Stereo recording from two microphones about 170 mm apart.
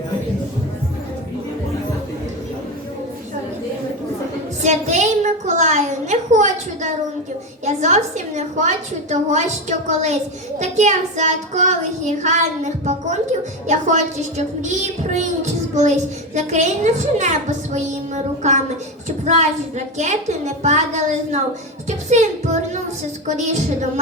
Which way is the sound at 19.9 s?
45° right (ahead or behind).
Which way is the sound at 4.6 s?
45° right (ahead or behind).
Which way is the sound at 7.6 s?
45° right (ahead or behind).